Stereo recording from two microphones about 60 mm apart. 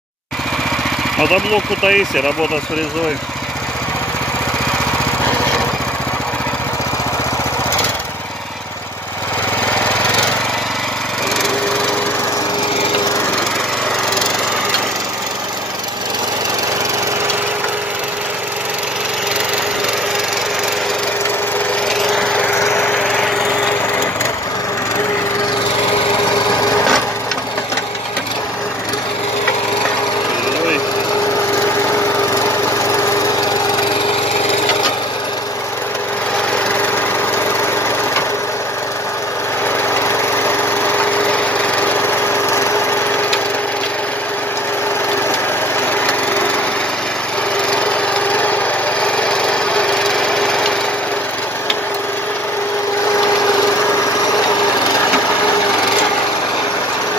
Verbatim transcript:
Мотоблок у Таисии, работа с фрезой.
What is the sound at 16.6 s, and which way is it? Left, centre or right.
Lawn mower, right.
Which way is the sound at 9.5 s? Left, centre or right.
Left.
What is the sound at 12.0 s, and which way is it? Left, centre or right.
Lawn mower, left.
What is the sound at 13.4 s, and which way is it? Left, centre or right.
Lawn mower, centre.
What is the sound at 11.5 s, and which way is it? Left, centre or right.
Lawn mower, centre.